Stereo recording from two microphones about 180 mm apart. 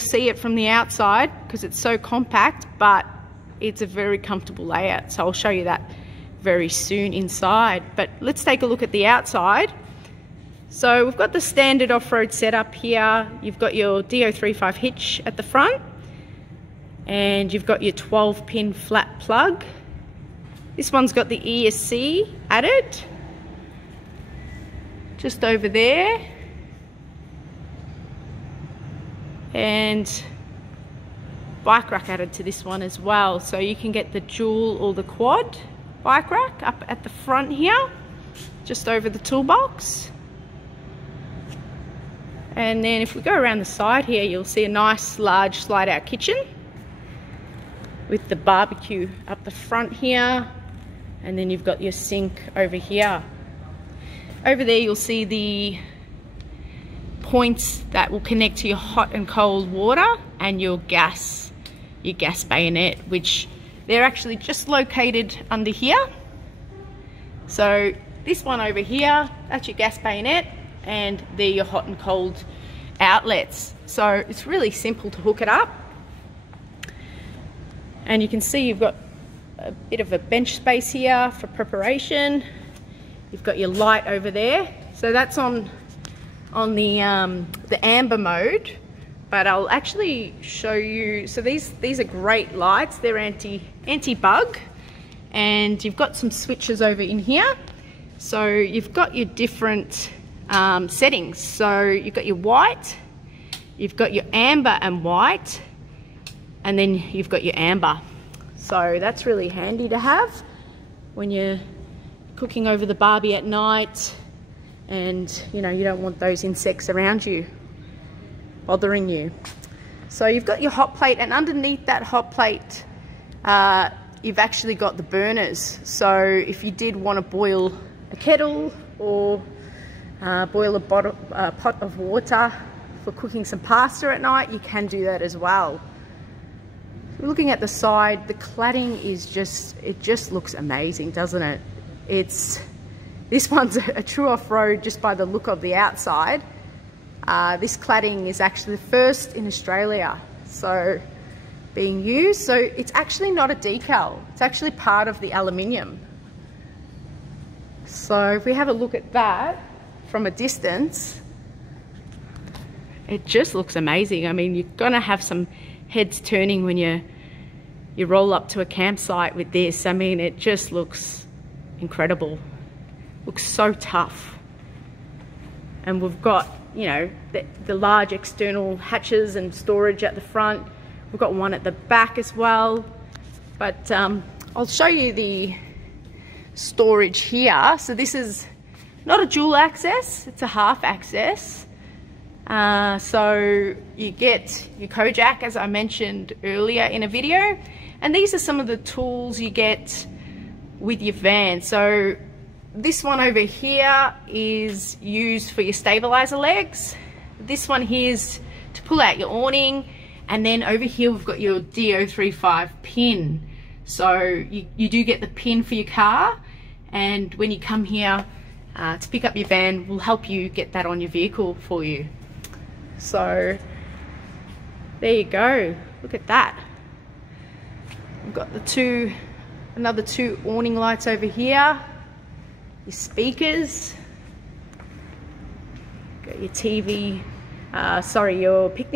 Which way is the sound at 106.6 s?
10° right (ahead or behind).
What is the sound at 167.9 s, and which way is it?
A man's voice, 5° right (ahead or behind).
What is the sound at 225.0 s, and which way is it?
Speech, 5° right (ahead or behind).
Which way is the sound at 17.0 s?
Centre (ahead or behind).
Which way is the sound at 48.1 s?
10° right (ahead or behind).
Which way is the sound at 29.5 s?
Centre (ahead or behind).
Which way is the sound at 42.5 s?
Centre (ahead or behind).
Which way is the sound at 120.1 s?
15° right (ahead or behind).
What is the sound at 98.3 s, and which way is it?
A woman's voice, 5° right (ahead or behind).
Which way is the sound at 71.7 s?
Centre (ahead or behind).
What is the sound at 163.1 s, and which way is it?
A woman's voice, 5° right (ahead or behind).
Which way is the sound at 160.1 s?
10° right (ahead or behind).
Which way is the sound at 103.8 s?
5° right (ahead or behind).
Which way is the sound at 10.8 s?
Centre (ahead or behind).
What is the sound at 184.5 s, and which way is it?
A woman's voice, 20° right (ahead or behind).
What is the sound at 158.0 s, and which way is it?
A woman's voice, 15° right (ahead or behind).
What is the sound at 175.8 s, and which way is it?
Speech, 5° right (ahead or behind).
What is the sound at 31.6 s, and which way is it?
Speech, centre (ahead or behind).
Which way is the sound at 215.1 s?
5° right (ahead or behind).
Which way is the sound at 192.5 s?
10° right (ahead or behind).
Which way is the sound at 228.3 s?
10° right (ahead or behind).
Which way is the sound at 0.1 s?
5° left (ahead or behind).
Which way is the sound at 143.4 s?
15° right (ahead or behind).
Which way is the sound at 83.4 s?
10° left (ahead or behind).